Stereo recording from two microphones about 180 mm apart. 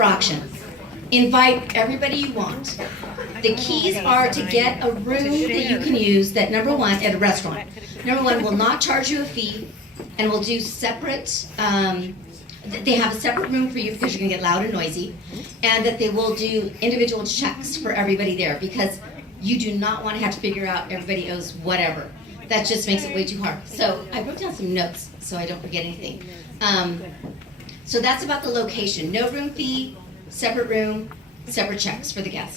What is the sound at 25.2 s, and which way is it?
Speech, 75° right (ahead or behind).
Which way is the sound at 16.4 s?
75° right (ahead or behind).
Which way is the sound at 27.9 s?
70° right (ahead or behind).